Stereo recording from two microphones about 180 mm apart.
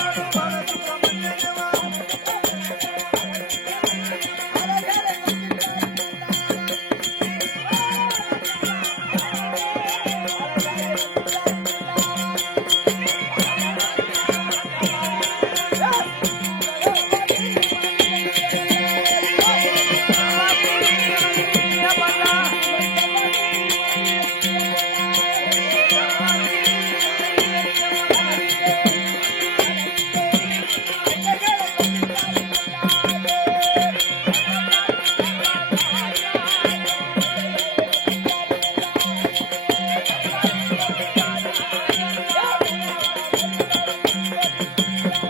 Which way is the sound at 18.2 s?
65° left (ahead or behind).